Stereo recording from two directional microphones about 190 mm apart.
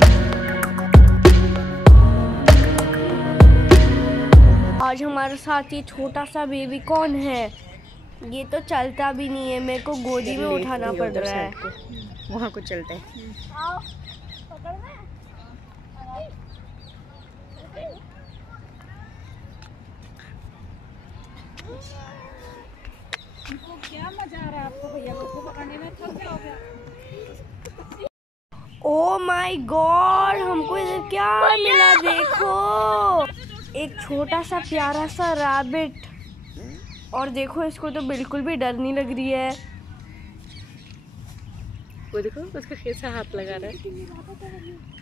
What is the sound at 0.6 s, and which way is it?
Music, centre (ahead or behind).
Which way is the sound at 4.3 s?
Centre (ahead or behind).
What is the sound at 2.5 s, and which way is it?
Music, centre (ahead or behind).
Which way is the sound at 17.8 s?
Centre (ahead or behind).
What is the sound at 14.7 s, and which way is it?
Speech, 10° right (ahead or behind).